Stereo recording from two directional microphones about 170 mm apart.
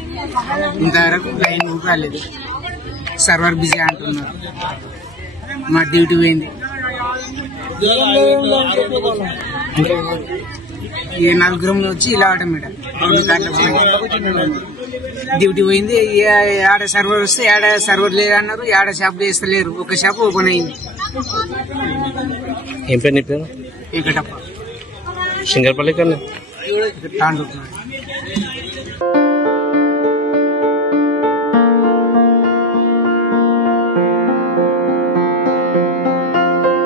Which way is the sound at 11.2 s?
10° left (ahead or behind).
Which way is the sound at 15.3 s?
Centre (ahead or behind).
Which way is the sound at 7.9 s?
40° right (ahead or behind).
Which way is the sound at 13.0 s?
65° right (ahead or behind).